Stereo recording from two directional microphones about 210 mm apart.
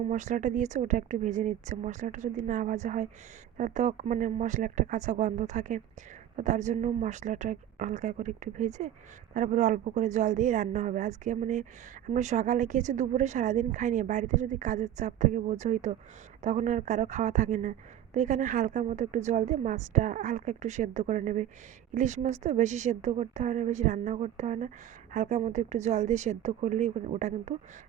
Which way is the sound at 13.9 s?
35° right (ahead or behind).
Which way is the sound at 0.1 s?
35° right (ahead or behind).